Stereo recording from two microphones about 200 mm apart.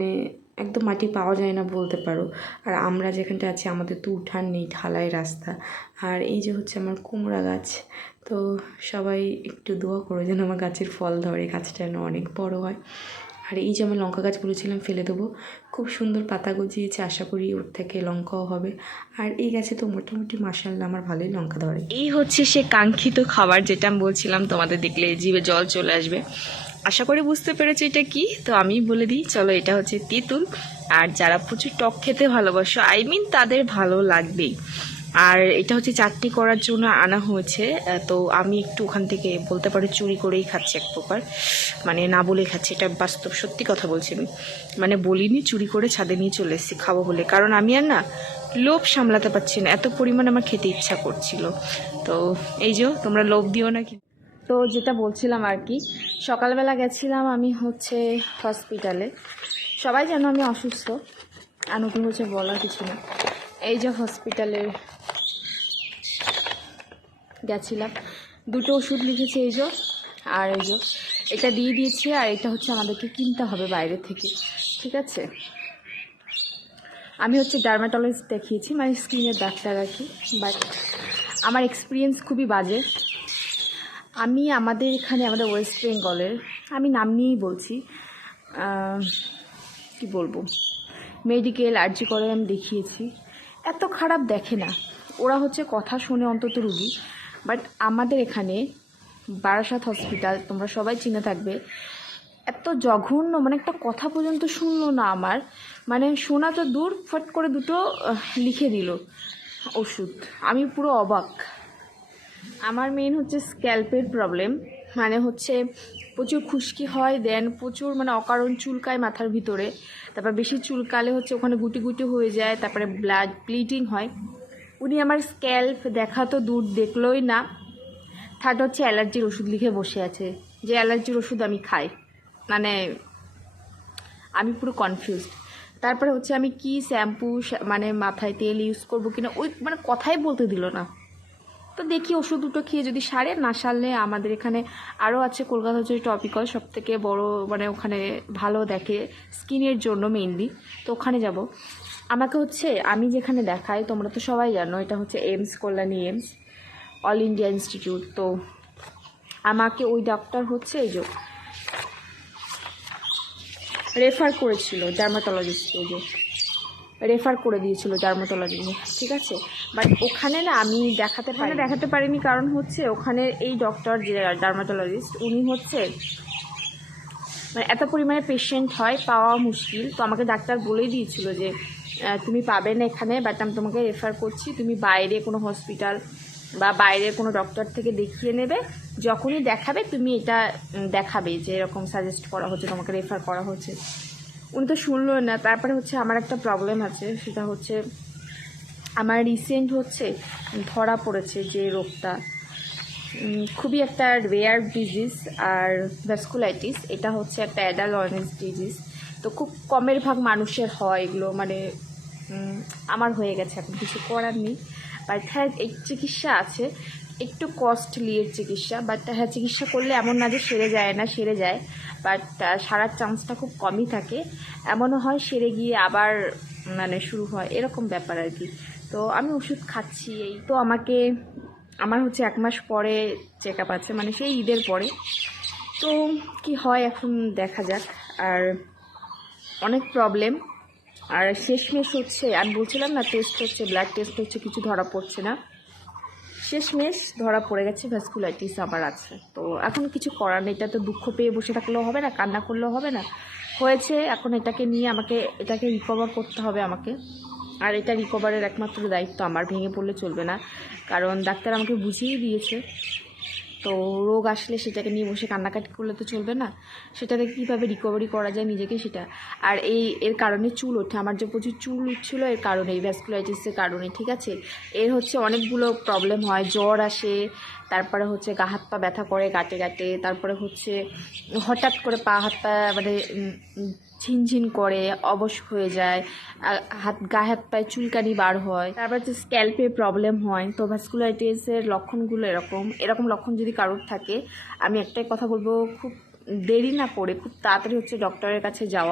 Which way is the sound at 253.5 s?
10° left (ahead or behind).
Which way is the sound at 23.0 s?
5° right (ahead or behind).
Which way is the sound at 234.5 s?
5° right (ahead or behind).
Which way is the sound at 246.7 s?
10° left (ahead or behind).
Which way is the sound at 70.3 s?
Centre (ahead or behind).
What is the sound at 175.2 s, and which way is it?
Speech, 10° right (ahead or behind).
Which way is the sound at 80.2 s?
10° left (ahead or behind).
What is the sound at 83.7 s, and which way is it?
Speech, centre (ahead or behind).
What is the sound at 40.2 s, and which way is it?
A woman's voice, 15° right (ahead or behind).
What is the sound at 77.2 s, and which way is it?
Speech, 10° left (ahead or behind).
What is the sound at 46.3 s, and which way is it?
Speech, 10° right (ahead or behind).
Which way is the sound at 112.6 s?
Centre (ahead or behind).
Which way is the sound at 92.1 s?
5° left (ahead or behind).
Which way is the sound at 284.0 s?
5° left (ahead or behind).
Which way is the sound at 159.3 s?
5° left (ahead or behind).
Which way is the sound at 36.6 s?
Centre (ahead or behind).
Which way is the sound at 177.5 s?
5° left (ahead or behind).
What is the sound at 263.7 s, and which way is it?
A woman's voice, 5° left (ahead or behind).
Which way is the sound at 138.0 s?
Centre (ahead or behind).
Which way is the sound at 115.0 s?
Centre (ahead or behind).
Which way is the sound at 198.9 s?
Centre (ahead or behind).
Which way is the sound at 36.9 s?
10° right (ahead or behind).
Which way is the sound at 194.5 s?
10° left (ahead or behind).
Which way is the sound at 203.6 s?
5° left (ahead or behind).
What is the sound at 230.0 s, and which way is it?
A woman's voice, centre (ahead or behind).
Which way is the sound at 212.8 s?
5° left (ahead or behind).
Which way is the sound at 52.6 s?
5° right (ahead or behind).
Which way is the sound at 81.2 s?
Centre (ahead or behind).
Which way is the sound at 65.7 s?
10° left (ahead or behind).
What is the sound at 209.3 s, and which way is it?
A man's voice, centre (ahead or behind).